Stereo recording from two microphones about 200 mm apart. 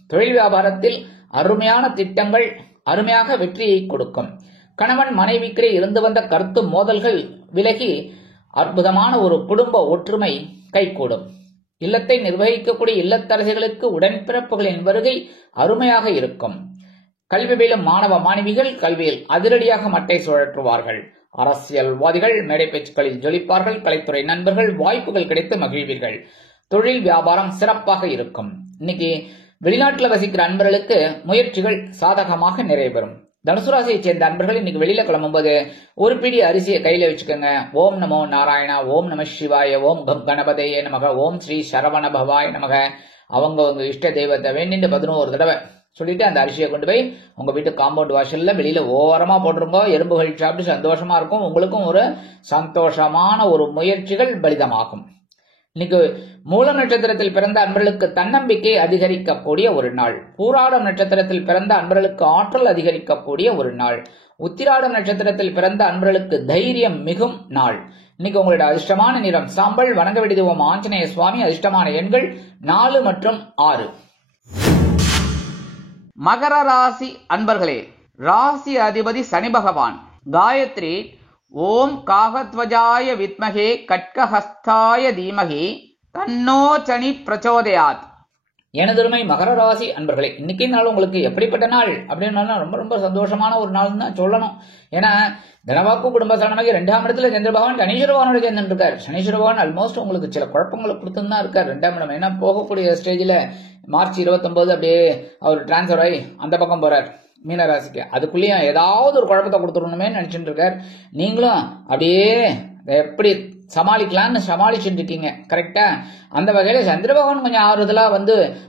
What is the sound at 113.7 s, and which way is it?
A man's voice, 30° left (ahead or behind).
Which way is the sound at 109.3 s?
25° left (ahead or behind).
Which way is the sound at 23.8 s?
25° left (ahead or behind).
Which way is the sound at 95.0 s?
30° left (ahead or behind).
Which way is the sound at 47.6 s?
25° left (ahead or behind).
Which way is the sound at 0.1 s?
25° left (ahead or behind).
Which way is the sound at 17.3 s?
25° left (ahead or behind).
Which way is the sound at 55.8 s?
25° left (ahead or behind).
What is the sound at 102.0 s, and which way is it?
A man's voice, 25° left (ahead or behind).